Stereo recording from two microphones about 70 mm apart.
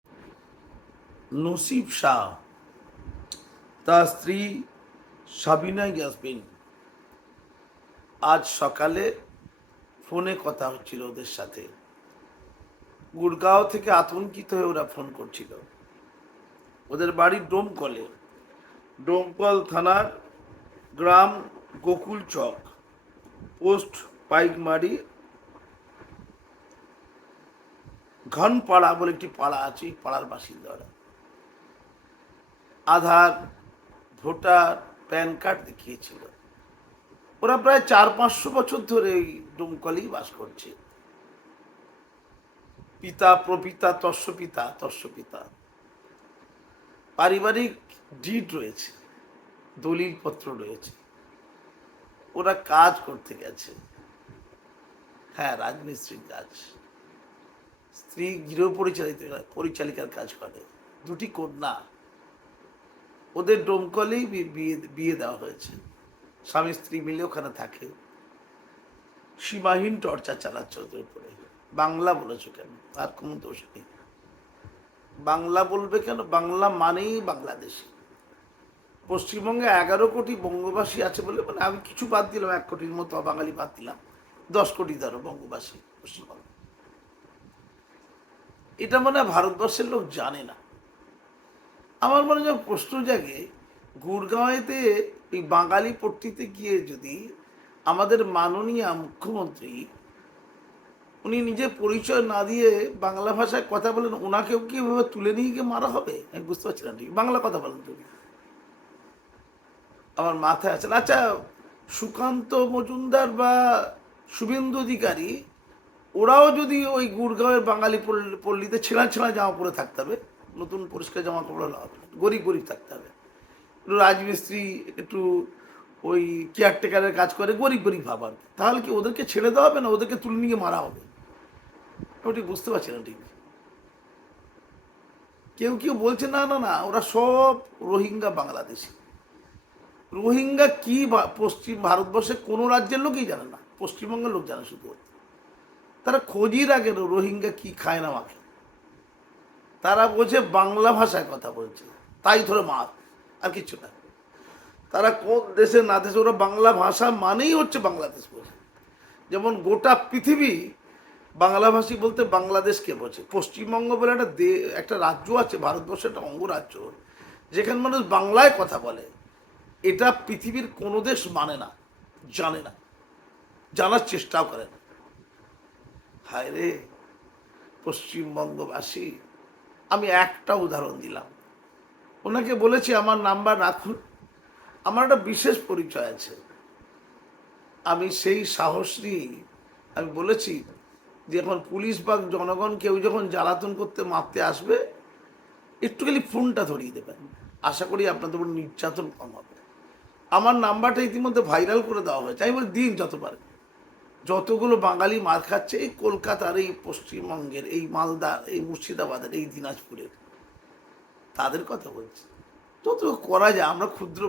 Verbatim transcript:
নসিব শাহ, তার স্ত্রী সাবিনা ইয়াসমিন, আজ সকালে ফোনে কথা হচ্ছিল ওদের সাথে। গুড়গাঁও থেকে আতঙ্কিত হয়ে ওরা ফোন করছিল। ওদের বাড়ি ডোমকলে, ডোমকল থানার গ্রাম গোকুল চক, পোস্ট পাইকমারি, ঘনপাড়া বলে একটি পাড়া আছে, পাড়ার বাসিন্দারা। আধার, ভোটার, প্যান কার্ড দেখিয়েছিল। ওরা প্রায় চার পাঁচশো বছর ধরে এই ডোমকলেই বাস করছে। পিতা প্রপিতা তস্যপিতা তস্যপিতা পারিবারিক ডিড রয়েছে, দলিল পত্র রয়েছে। ওরা কাজ করতে গেছে, হ্যাঁ রাজমিস্ত্রির কাজ। স্ত্রী গৃহ পরিচালিত পরিচালিকার কাজ করে, দুটি কন্যা। ওদের ডোমকলেই বিয়ে বিয়ে দেওয়া হয়েছে। স্বামী স্ত্রী মিলে ওখানে থাকে। সীমাহীন টর্চার চালাচ্ছে ওদের উপরে। বাংলা বলেছ কেন? আর কোনো দোষ নেই। বাংলা বলবে কেন? বাংলা মানেই বাংলাদেশি। পশ্চিমবঙ্গে এগারো কোটি বঙ্গবাসী আছে বলে, মানে আমি কিছু বাদ দিলাম, এক কোটির মতো বাঙালি বাদ দিলাম, দশ কোটি ধরো বঙ্গবাসী পশ্চিমবঙ্গ। এটা মানে ভারতবর্ষের লোক জানে না। আমার মনে হয় প্রশ্ন জাগে, গুড়গাঁওয়েতে এই বাঙালি পট্টিতে গিয়ে যদি আমাদের মাননীয় মুখ্যমন্ত্রী উনি নিজে পরিচয় না দিয়ে বাংলা ভাষায় কথা বলেন, ওনাকেও কি এভাবে তুলে নিয়ে গিয়ে মারা হবে? আমি বুঝতে পারছি না। ঠিক বাংলা কথা বলেন তুমি, আমার মাথায় আছে। আচ্ছা, সুকান্ত মজুমদার বা শুভেন্দু অধিকারী ওরাও যদি ওই গুড়গাঁওয়ের বাঙালি পল্লীতে ছেঁড়া ছেঁড়া জামা পরে থাকতে হবে, নতুন পরিষ্কার জামা কাপড় হলে হবে না, গরিব গরিব থাকতে হবে। একটু রাজমিস্ত্রি, একটু ওই কেয়ারটেকারের কাজ করে, গরিব গরিব ভাবার, তাহলে কি ওদেরকে ছেড়ে দেওয়া হবে না ওদেরকে তুলে নিয়ে মারা হবে? ওটি বুঝতে পারছি না ঠিক। কেউ কেউ বলছে না না না ওরা সব রোহিঙ্গা বাংলাদেশি। রোহিঙ্গা কি পশ্চিম ভারতবর্ষে কোনো রাজ্যের লোকই জানে না, পশ্চিমবঙ্গের লোক জানে শুধু। তারা খোঁজই রাখে না রোহিঙ্গা কি খায় না মাখে। তারা বোঝে বাংলা ভাষায় কথা বলছে, তাই ধরে মার, আর কিছু না। তারা কোন দেশে না দেশে, ওরা বাংলা ভাষা মানেই হচ্ছে বাংলাদেশ বোঝে। যেমন গোটা পৃথিবী বাংলাভাষী বলতে বাংলাদেশকে বোঝে। পশ্চিমবঙ্গ বলে একটা একটা রাজ্য আছে ভারতবর্ষের, একটা অঙ্গরাজ্য, যেখানে মানুষ বাংলায় কথা বলে। এটা পৃথিবীর কোনো দেশ মানে না, জানে না, জানার চেষ্টাও করে না। হায় রে পশ্চিমবঙ্গবাসী। আমি একটা উদাহরণ দিলাম, ওনাকে বলেছি আমার নাম্বার রাখুন, আমার একটা বিশেষ পরিচয় আছে। আমি সেই সাহস নিয়ে আমি বলেছি যে এখন পুলিশ বা জনগণ কেউ যখন জ্বালাতন করতে মারতে আসবে, একটুখানি ফোনটা ধরিয়ে দেবেন, আশা করি আপনাদের উপর নির্যাতন কম হবে। আমার নাম্বারটা ইতিমধ্যে ভাইরাল করে দেওয়া হয়েছে। আমি বলি দিন যত পারে, যতগুলো বাঙালি মার খাচ্ছে এই কলকাতার, এই পশ্চিমবঙ্গের, এই মালদার, এই মুর্শিদাবাদের, এই দিনাজপুরের, তাদের কথা বলছি। যত করা যায়, আমরা ক্ষুদ্র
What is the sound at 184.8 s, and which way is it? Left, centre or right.
A man's voice, right.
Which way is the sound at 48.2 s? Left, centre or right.
Centre.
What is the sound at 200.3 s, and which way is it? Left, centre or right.
A man's voice, centre.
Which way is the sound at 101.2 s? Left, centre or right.
Centre.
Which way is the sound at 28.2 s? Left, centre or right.
Centre.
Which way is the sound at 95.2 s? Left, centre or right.
Centre.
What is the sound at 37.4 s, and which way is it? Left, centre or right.
A man's voice, centre.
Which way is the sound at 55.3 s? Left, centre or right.
Centre.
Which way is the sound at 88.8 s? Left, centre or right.
Centre.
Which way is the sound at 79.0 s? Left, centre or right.
Right.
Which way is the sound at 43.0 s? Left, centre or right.
Centre.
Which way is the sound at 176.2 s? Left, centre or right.
Centre.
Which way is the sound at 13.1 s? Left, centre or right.
Centre.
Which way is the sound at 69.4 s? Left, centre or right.
Centre.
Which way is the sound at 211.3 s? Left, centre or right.
Centre.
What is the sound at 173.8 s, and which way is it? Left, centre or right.
Speech, centre.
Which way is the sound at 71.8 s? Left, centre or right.
Centre.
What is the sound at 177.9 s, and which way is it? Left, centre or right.
A man's voice, centre.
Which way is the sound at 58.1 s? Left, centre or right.
Centre.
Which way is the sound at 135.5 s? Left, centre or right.
Centre.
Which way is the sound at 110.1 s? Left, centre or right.
Centre.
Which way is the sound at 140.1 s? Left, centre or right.
Centre.